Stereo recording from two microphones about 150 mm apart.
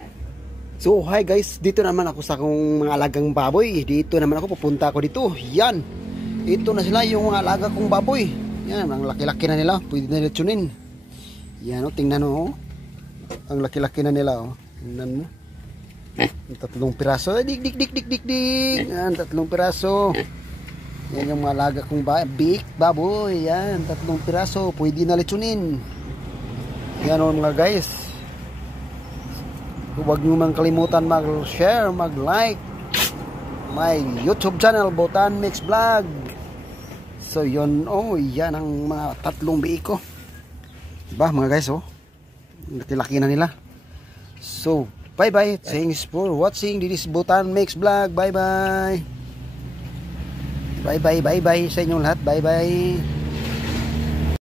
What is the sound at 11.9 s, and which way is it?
Speech, centre (ahead or behind).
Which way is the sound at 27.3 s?
10° right (ahead or behind).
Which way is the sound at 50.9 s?
5° right (ahead or behind).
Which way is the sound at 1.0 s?
10° right (ahead or behind).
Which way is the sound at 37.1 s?
10° right (ahead or behind).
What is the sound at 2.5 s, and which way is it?
Speech, centre (ahead or behind).